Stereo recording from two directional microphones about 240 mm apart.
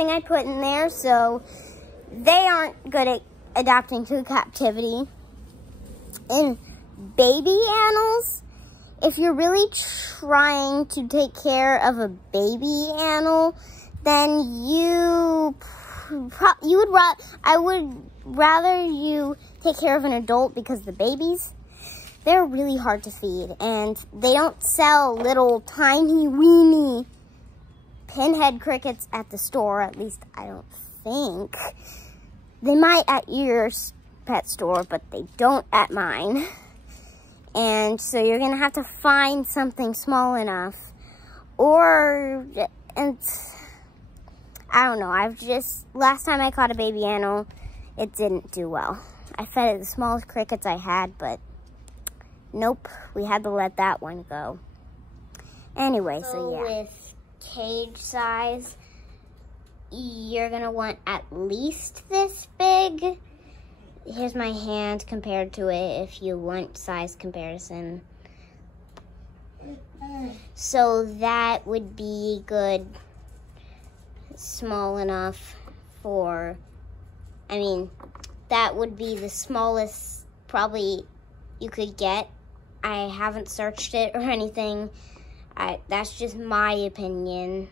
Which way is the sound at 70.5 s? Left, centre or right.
Centre.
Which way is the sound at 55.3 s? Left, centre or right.
Centre.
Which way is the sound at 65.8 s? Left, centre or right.
Centre.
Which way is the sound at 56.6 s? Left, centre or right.
Centre.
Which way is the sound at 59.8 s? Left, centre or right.
Centre.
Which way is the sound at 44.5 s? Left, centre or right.
Centre.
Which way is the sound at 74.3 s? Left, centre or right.
Centre.